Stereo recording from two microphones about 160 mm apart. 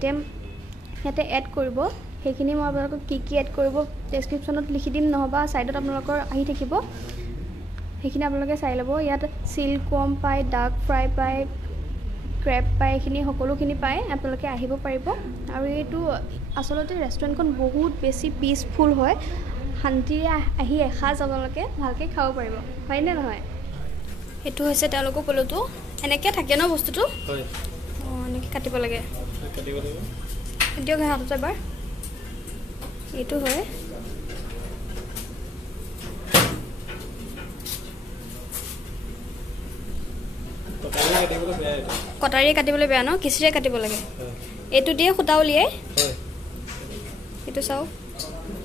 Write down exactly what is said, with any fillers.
item ইয়াতে add কৰিব সেইখিনি মই আপোনালোকক কি কি এড কৰিব ডেসক্ৰিপচনত লিখি দিম নহবা সাইডত আপোনালোকৰ আহি থাকিব সেইখিনি আপোনালোকে চাই ল'ব ইয়াত সিল্ক কম পাই ডাৰ্ক ফ্ৰাই পাই ক্ৰেপ পাই এইখিনি সকলোখিনি পাই আপোনালোকে আহিব পাৰিব আৰু এইটো আসলতে ৰেষ্টুৰেণ্টখন বহুত বেছি পিসফুল হয় শান্তিৰে আহি এখাজ আপোনালোকে ভালকৈ খাব পাৰিব হয় নে নহয় এটো হৈছে তেওঁলোকৰ পলটো এনেকে থাকে ন বস্তুটো হয় অ এনেকে কাটিব লাগে কাটিব লাগে দিও হাতত এবাৰ এটো হয় কটাৰী কাটিবলৈ বেয়া ন কিছিৰে কাটিব লাগে এটো দিয়ে খুটা উলিয়াই হয় এটো চাও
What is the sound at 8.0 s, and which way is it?
A woman's voice, 10° right (ahead or behind).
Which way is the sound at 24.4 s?
Centre (ahead or behind).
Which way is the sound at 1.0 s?
10° right (ahead or behind).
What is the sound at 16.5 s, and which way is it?
A woman's voice, 25° right (ahead or behind).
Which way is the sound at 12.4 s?
10° right (ahead or behind).